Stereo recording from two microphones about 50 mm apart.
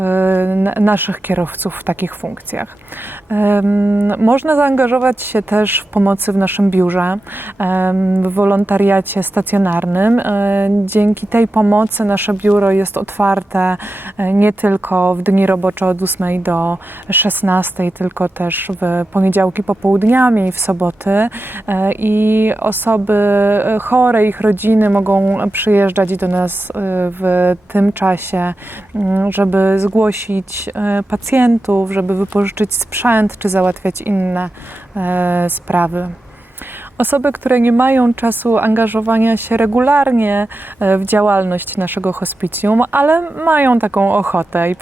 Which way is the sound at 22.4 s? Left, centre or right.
Right.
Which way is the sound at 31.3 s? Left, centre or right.
Right.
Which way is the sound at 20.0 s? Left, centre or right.
Right.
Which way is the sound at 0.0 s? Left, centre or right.
Right.